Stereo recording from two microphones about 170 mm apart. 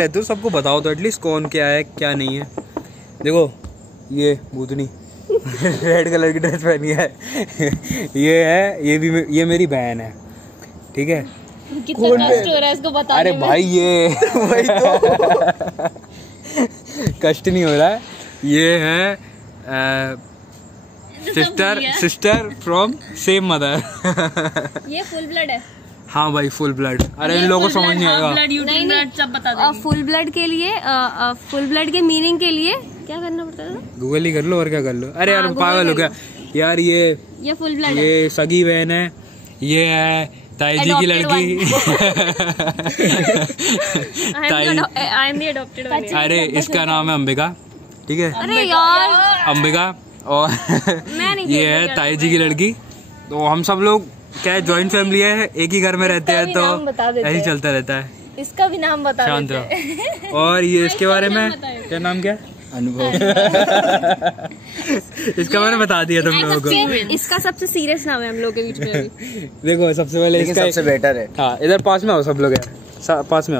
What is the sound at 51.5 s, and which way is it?
A man's voice, 35° right (ahead or behind).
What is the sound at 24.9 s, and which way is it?
A woman's voice, 45° left (ahead or behind).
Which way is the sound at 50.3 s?
25° right (ahead or behind).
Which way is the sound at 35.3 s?
10° left (ahead or behind).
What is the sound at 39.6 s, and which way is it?
Speech, 40° right (ahead or behind).